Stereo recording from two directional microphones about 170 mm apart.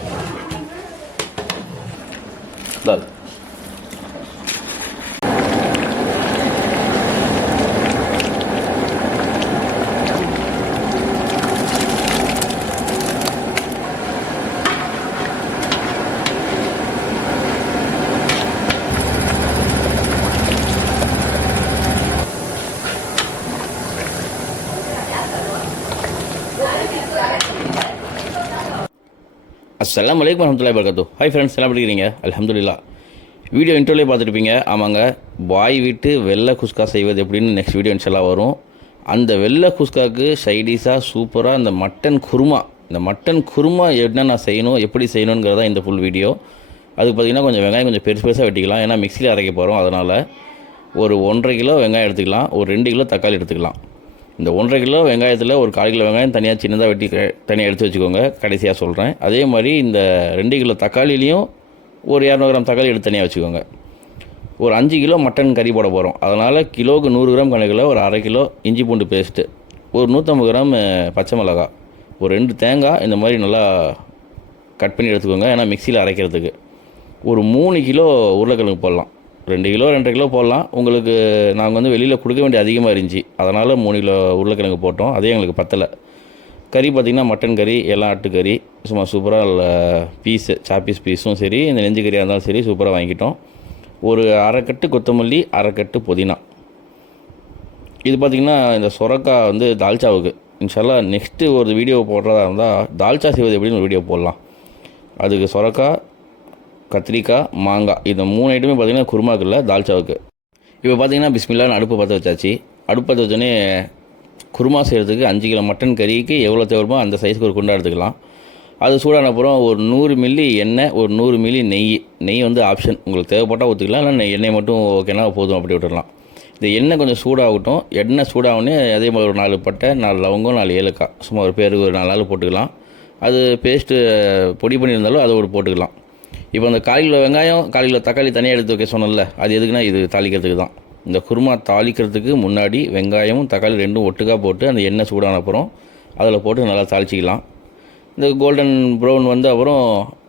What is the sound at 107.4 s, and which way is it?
Speech, 45° left (ahead or behind).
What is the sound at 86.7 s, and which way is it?
A man's voice, 45° left (ahead or behind).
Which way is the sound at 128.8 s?
50° left (ahead or behind).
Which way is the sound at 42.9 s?
45° left (ahead or behind).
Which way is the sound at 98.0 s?
45° left (ahead or behind).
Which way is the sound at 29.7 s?
50° left (ahead or behind).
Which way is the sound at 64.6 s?
45° left (ahead or behind).